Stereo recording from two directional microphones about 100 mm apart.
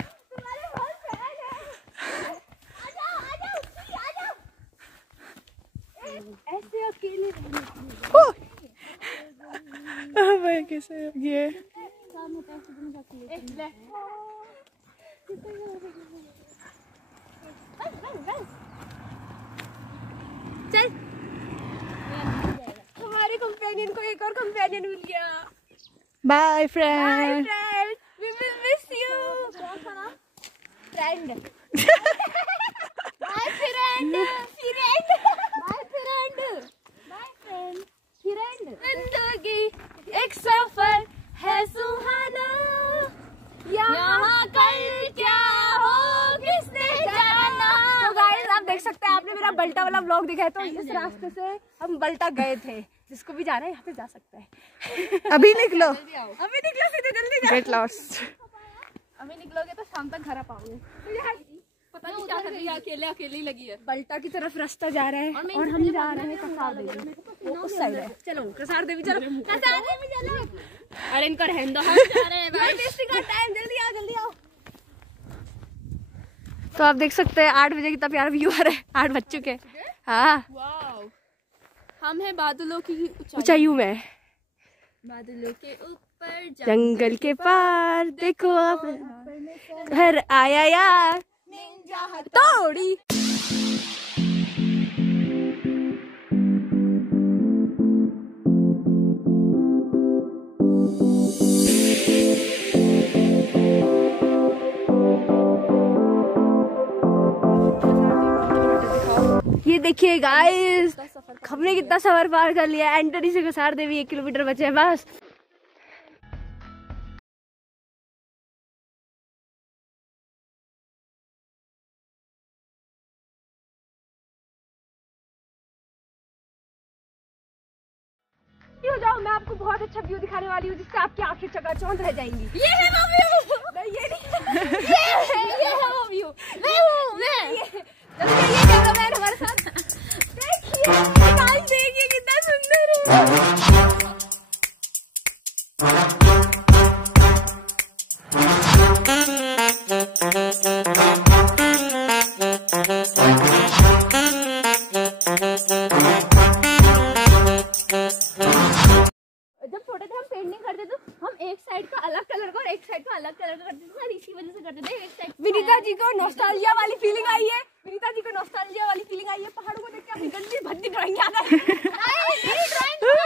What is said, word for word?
ऐसे अकेले भाई कैसे ये चल हमारे कंपेनियन को एक और कंपेनियन मिल गया। Bye friend, we will miss you friend. Bye friend, friend bye friend, bye friend friend. जिंदगी एक सफर है सुहाना, यहाँ कल क्या हो किसने जाना। तो गाइस आप देख सकते हैं, आपने मेरा बल्टा वाला व्लॉग देखा है, तो इस रास्ते से हम बल्टा गए थे। जिसको भी जाना है यहाँ पे जा सकता है। अभी निकलो, अभी निकलो सीधे जल्दी जाओ। Get lost. अभी निकलोगे तो शाम तक घर आ पाओगे। पता नहीं क्या कर रही है, अकेले अकेले ही लगी है। बल्टा की तरफ रास्ता जा रहा है और हम जा रहे हैं कसार देवी, उस साइड है। चलो कसार देवी चलो, कसार देवी चलो। अरे इनका रहने दो, हम जा रहे हैं भाई, बेइज्जती का टाइम। जल्दी आओ जल्दी आओ। तो आप देख सकते हैं आठ बजे कितना प्यारा व्यू आ रहा है। आठ बज चुके। हाँ हम हैं बादलों की ऊंचाइयों में, बादलों के ऊपर जंगल के पार। देखो आप घर आया यार तोड़ी। ये देखिए गाइस, हमने कितना सफर पार कर लिया। एंटनी से कसार देवी एक किलोमीटर बचे हैं बस। हो जाओ, मैं आपको बहुत अच्छा व्यू दिखाने वाली हूँ जिससे आपकी आंखें चकाचौंध रह जाएंगी। ये है वो व्यू। नहीं ये नहीं, ये है ये है वो व्यू। मैं हूँ मैं। जल्दी ये कैमरामैन हमारे साथ। देखिए गाइस, देखिए कितना सुंदर है। विनीता जी को नॉस्टैल्जिया वाली फीलिंग आई है। विनीता जी को नॉस्टैल्जिया वाली फीलिंग आई है। पहाड़ों को देख के अपनी गंदी भद्दी ड्राइंग याद है।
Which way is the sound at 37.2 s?
30° left (ahead or behind).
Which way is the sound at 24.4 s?
15° left (ahead or behind).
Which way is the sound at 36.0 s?
40° right (ahead or behind).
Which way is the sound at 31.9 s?
Centre (ahead or behind).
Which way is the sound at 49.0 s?
30° left (ahead or behind).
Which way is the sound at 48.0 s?
25° left (ahead or behind).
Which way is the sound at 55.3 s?
25° left (ahead or behind).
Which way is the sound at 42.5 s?
90° left.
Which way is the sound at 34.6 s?
90° left.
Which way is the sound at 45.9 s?
80° left.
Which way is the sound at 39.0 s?
75° left (ahead or behind).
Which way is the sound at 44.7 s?
90° left.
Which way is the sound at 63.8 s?
40° left (ahead or behind).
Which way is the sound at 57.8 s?
25° left (ahead or behind).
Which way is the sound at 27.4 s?
15° right (ahead or behind).